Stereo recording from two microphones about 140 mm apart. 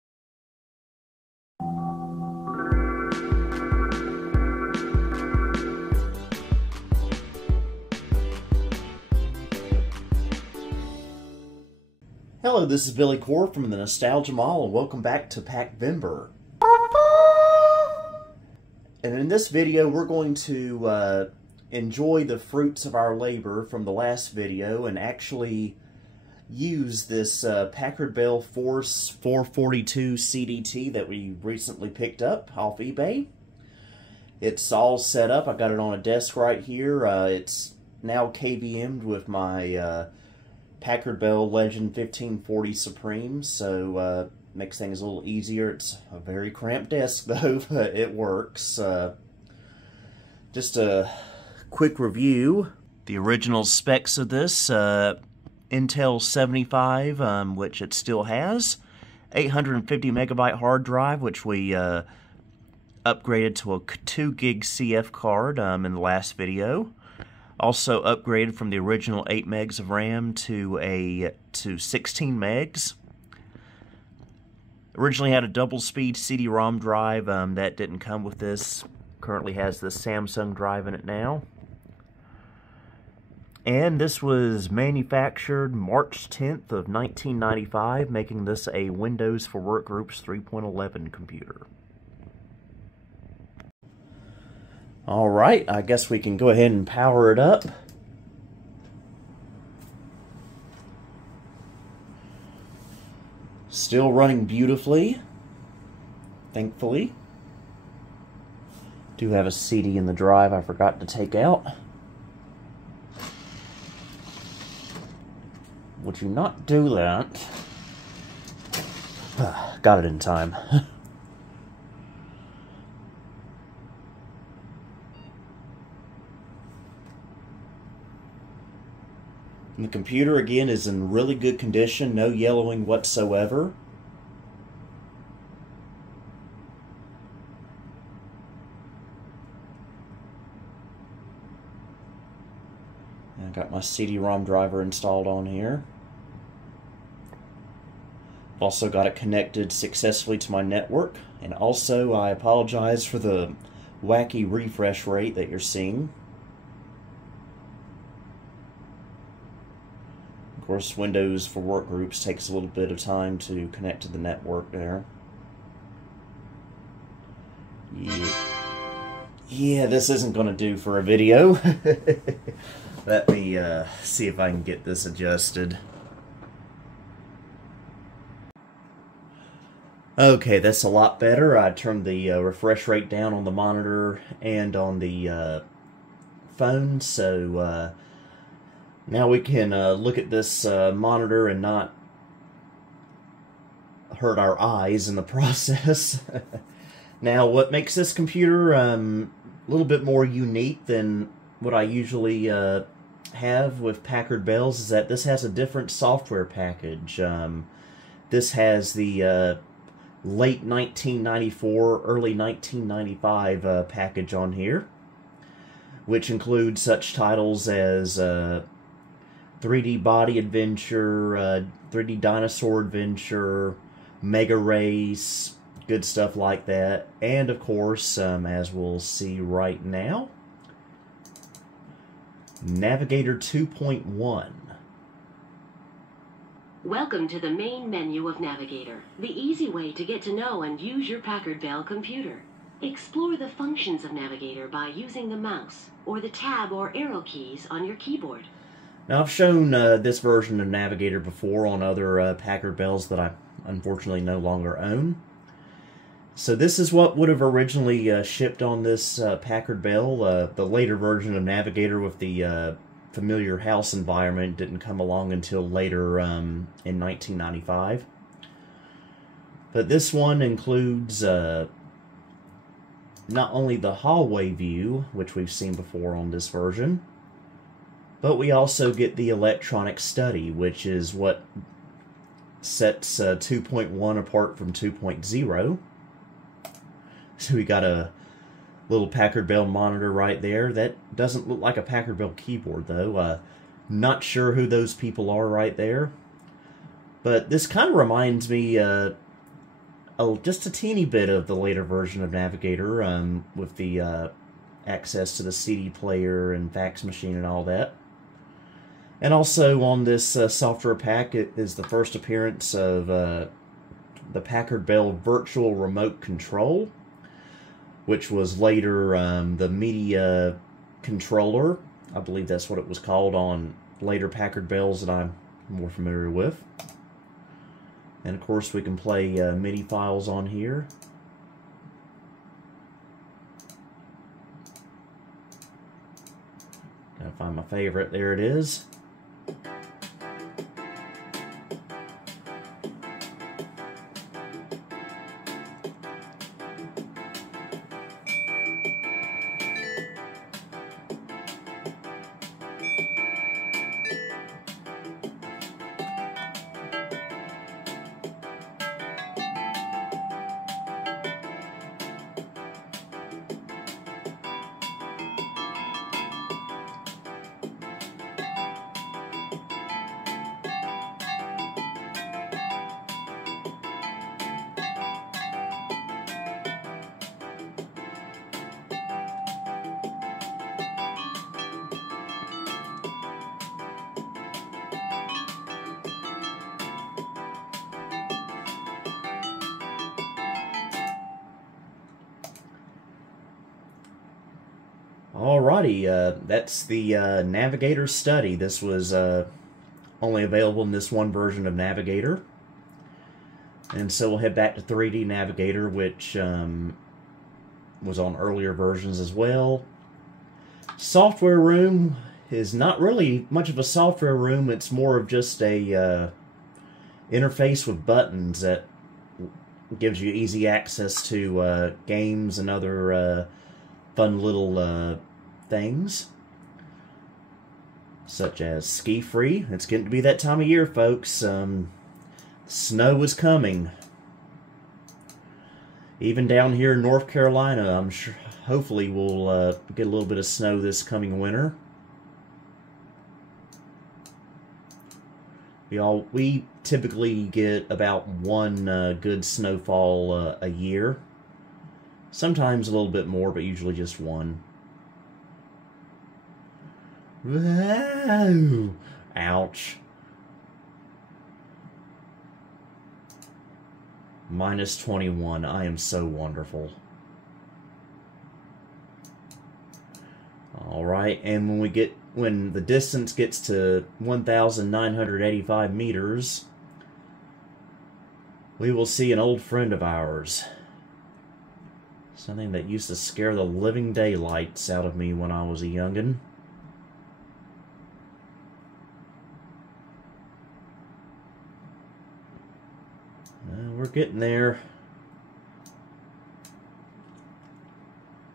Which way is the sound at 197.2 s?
90° right.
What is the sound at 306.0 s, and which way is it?
Speech, 80° right.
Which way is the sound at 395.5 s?
75° right (ahead or behind).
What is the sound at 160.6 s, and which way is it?
Speech, 55° right (ahead or behind).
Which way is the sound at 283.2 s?
90° right.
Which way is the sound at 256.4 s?
90° right.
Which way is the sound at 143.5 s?
55° right (ahead or behind).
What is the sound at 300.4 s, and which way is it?
Speech, 70° right (ahead or behind).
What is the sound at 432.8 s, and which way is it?
Speech, 90° right.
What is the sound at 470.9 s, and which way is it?
Speech, 90° right.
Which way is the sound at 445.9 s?
90° right.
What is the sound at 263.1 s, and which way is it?
Speech, 90° right.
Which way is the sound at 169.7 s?
55° right (ahead or behind).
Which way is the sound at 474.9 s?
90° right.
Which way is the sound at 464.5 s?
90° right.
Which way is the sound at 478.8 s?
80° right.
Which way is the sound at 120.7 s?
35° right (ahead or behind).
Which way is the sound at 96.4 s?
50° right (ahead or behind).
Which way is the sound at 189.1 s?
90° right.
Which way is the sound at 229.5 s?
65° right (ahead or behind).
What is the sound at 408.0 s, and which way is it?
Speech, 80° right.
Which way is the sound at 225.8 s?
70° right (ahead or behind).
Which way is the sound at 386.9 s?
20° left (ahead or behind).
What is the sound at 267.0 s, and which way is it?
Speech, 90° right.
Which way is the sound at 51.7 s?
20° right (ahead or behind).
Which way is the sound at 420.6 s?
90° right.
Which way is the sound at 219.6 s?
75° right (ahead or behind).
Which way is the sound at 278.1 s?
70° right (ahead or behind).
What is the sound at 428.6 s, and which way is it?
Speech, 90° right.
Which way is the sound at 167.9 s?
50° right (ahead or behind).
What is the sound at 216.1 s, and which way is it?
Speech, 80° right.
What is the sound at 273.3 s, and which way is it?
Speech, 70° right (ahead or behind).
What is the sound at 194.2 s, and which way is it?
Speech, 85° right.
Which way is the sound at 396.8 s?
90° right.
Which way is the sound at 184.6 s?
65° right (ahead or behind).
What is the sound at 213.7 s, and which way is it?
Speech, 75° right (ahead or behind).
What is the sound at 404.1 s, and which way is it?
Speech, 90° right.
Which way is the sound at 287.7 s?
90° right.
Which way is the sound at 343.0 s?
20° left (ahead or behind).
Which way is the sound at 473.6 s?
70° right (ahead or behind).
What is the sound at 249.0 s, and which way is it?
Speech, 90° right.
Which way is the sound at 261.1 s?
75° right (ahead or behind).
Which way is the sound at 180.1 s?
90° right.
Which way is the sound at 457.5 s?
90° right.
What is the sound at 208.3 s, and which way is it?
Speech, 90° right.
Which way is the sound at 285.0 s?
85° right.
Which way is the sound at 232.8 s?
70° right (ahead or behind).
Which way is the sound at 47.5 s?
35° right (ahead or behind).